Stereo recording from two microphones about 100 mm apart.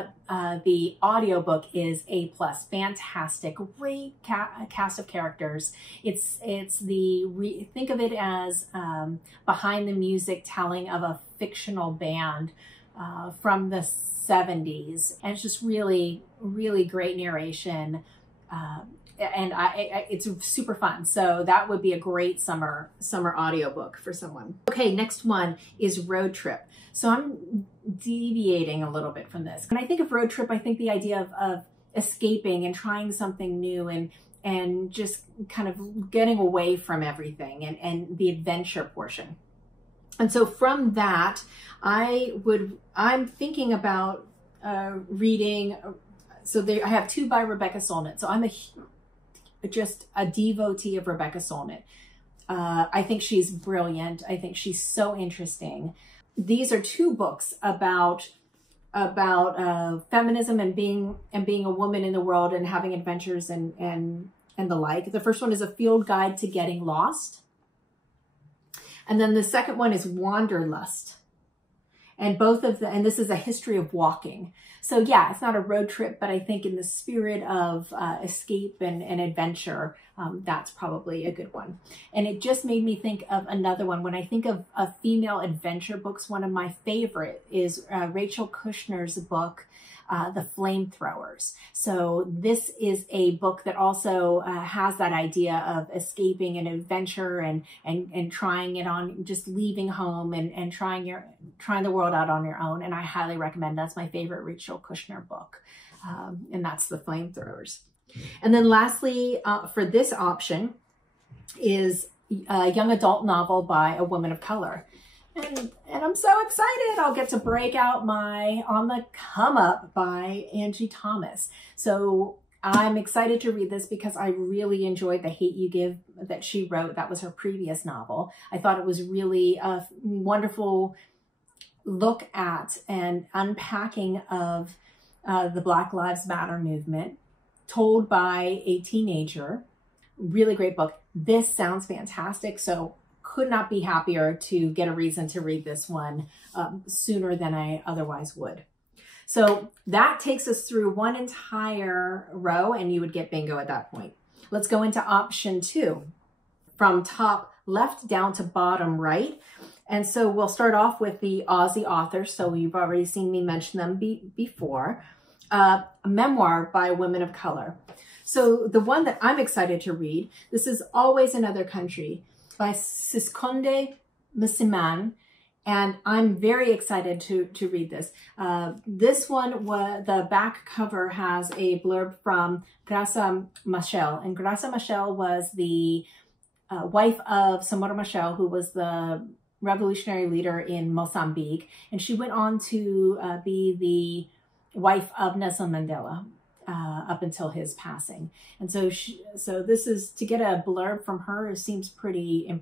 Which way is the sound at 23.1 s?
10° right (ahead or behind).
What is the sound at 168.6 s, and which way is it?
Speech, 10° right (ahead or behind).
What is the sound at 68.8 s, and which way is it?
A woman's voice, 10° right (ahead or behind).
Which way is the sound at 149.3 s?
10° right (ahead or behind).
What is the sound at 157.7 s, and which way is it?
Speech, 10° right (ahead or behind).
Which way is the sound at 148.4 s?
Centre (ahead or behind).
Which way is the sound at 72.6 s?
15° right (ahead or behind).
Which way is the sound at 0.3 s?
15° right (ahead or behind).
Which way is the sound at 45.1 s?
10° right (ahead or behind).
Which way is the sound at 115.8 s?
10° right (ahead or behind).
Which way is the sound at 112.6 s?
15° right (ahead or behind).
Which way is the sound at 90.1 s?
15° right (ahead or behind).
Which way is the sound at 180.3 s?
15° right (ahead or behind).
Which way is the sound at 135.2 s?
15° right (ahead or behind).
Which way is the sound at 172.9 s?
15° right (ahead or behind).